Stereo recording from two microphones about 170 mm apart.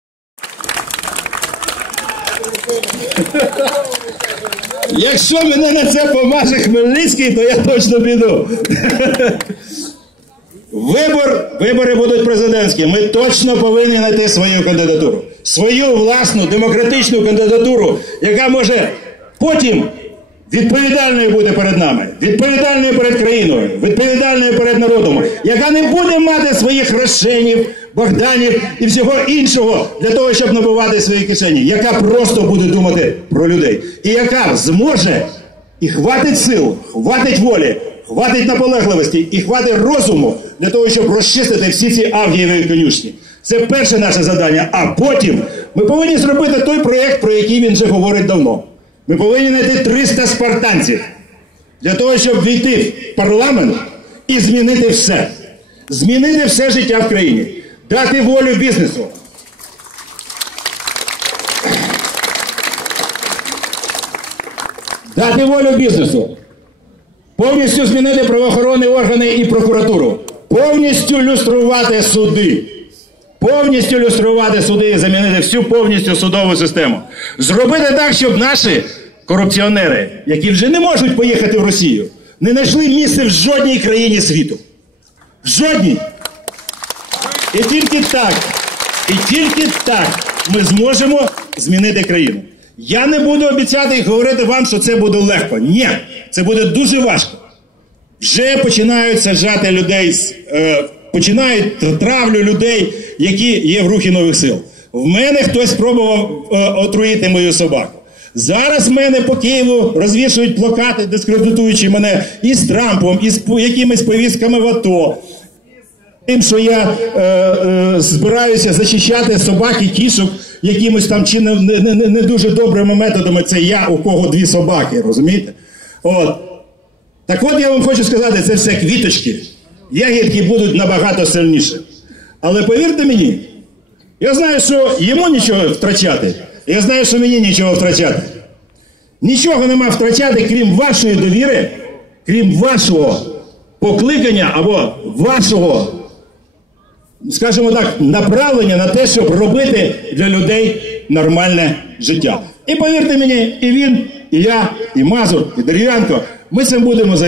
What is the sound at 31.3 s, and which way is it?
A man's voice, 45° right (ahead or behind).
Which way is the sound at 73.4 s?
50° right (ahead or behind).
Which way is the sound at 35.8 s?
50° right (ahead or behind).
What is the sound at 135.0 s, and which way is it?
A man's voice, 55° right (ahead or behind).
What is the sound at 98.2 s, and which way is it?
A man's voice, 45° right (ahead or behind).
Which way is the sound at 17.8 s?
25° right (ahead or behind).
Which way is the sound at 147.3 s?
50° right (ahead or behind).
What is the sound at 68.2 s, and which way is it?
A man's voice, 50° right (ahead or behind).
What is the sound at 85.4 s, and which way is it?
A man's voice, 45° right (ahead or behind).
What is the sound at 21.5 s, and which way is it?
A man's voice, 30° right (ahead or behind).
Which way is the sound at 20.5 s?
45° right (ahead or behind).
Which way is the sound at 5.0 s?
45° left (ahead or behind).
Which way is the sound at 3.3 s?
15° right (ahead or behind).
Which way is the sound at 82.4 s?
45° right (ahead or behind).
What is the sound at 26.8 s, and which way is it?
A man's voice, 45° right (ahead or behind).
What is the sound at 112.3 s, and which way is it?
A man's voice, 50° right (ahead or behind).